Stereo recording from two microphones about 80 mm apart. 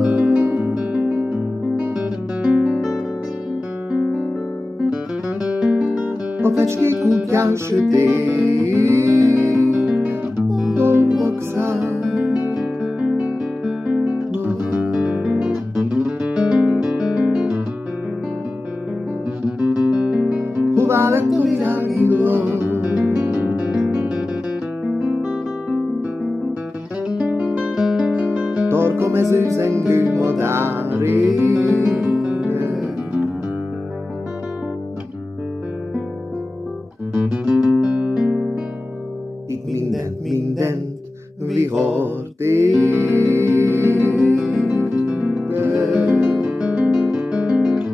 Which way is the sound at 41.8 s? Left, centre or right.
Right.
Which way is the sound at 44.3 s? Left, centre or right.
Centre.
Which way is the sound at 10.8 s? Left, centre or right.
Right.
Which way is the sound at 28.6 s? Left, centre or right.
Right.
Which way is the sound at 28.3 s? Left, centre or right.
Centre.